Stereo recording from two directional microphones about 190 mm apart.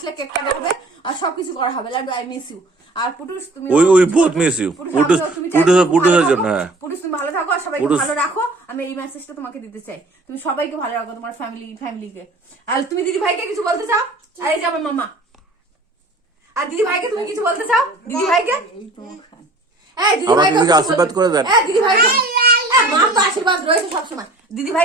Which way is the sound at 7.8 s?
5° right (ahead or behind).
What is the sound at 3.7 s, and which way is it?
A man's voice, 5° right (ahead or behind).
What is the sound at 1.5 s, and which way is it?
A woman's voice, 25° left (ahead or behind).